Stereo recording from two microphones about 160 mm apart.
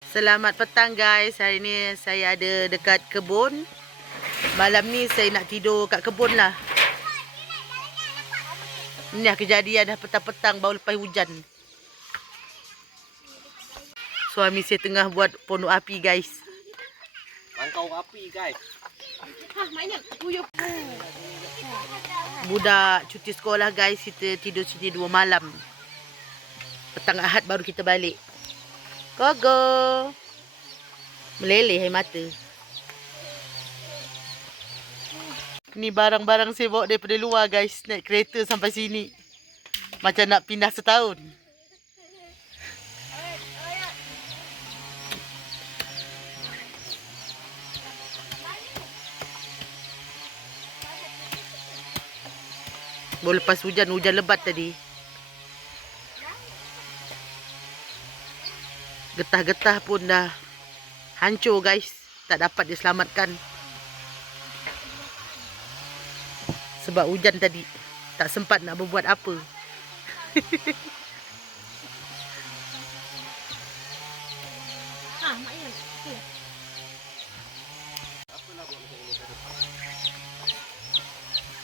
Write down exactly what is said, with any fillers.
Selamat petang guys. Hari ni saya ada dekat kebun. Malam ni saya nak tidur kat kebun lah. Ini lah kejadian dah petang-petang baru lepas hujan. Suami saya tengah buat pondok api guys. Pangkau api guys. Ha, mainan tuyup. Budak cuti sekolah guys, kita tidur sini dua malam. Petang Ahad baru kita balik. Gogo. Meleleh air mata. Ni barang-barang saya bawa daripada luar guys. Naik kereta sampai sini. Macam nak pindah setahun. Baru lepas hujan, hujan lebat tadi. Getah-getah pun dah hancur guys. Tak dapat diselamatkan. Sebab hujan tadi. Tak sempat nak berbuat apa.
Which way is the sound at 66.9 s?
Centre (ahead or behind).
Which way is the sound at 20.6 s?
10° left (ahead or behind).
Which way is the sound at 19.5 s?
35° right (ahead or behind).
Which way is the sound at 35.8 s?
Centre (ahead or behind).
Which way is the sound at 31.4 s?
Centre (ahead or behind).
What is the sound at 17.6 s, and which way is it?
Speech, 20° left (ahead or behind).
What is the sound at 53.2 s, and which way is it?
Speech, centre (ahead or behind).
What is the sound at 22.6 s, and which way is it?
Speech, 5° left (ahead or behind).